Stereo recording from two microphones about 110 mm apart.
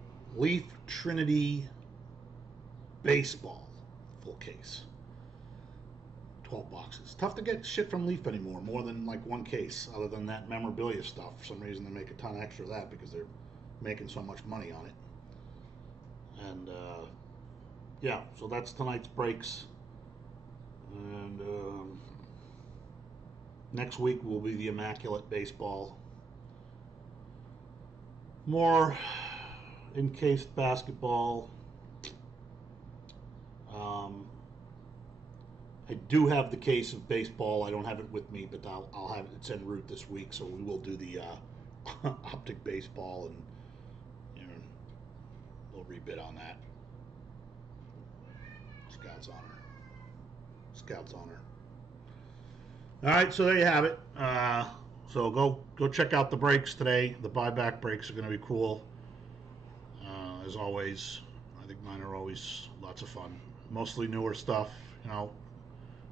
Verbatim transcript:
Leaf Trinity Baseball, full case. twelve boxes. Tough to get shit from Leaf anymore, more than like one case, other than that memorabilia stuff. For some reason, they make a ton extra of that because they're making so much money on it. And, uh, yeah, so that's tonight's breaks. And um, next week will be the Immaculate Baseball. More encased basketball. Um, I do have the case of baseball. I don't have it with me, but I'll, I'll have it. It's en route this week, so we will do the uh, optic baseball, and you know, we'll rebid on that. Scout's honor. Scout's honor. All right, so there you have it. Uh, so go go check out the breaks today. The buyback breaks are going to be cool. Uh, as always, I think mine are always lots of fun. Mostly newer stuff, you know.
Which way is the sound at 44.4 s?
10° left (ahead or behind).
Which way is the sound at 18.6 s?
30° right (ahead or behind).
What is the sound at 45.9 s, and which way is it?
Speech, 5° left (ahead or behind).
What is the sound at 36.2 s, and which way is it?
Speech, centre (ahead or behind).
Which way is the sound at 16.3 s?
5° left (ahead or behind).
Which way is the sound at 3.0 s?
5° left (ahead or behind).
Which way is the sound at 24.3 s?
5° left (ahead or behind).